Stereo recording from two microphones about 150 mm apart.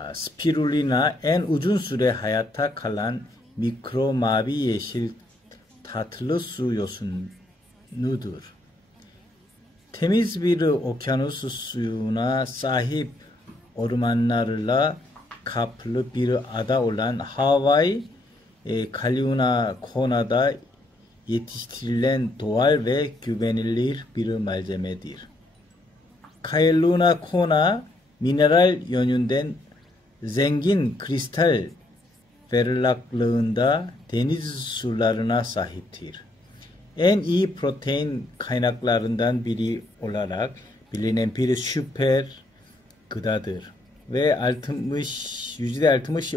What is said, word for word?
스피룰리나 엔 우준술에 하야타 칼란 미크로마비 예실 타틀러스 요순 누들 테미즈비르 오키아누스 수유나 사힙 오르만나르라 카플르 비르 아다올란 하와이 칼리우나 코나다 예티스틸렌 도알 ve güvenilir bir malzemedir. Kaelluna kona mineral yönünden zengin kristal berraklığında deniz sularına sahiptir. En iyi protein kaynaklarından biri olarak bilinen bir süper gıdadır ve yüzde altmış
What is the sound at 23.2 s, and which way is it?
Speech, 30° left (ahead or behind).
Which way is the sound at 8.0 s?
25° left (ahead or behind).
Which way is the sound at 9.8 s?
30° left (ahead or behind).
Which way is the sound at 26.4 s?
30° left (ahead or behind).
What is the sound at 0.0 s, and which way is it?
Speech, 35° left (ahead or behind).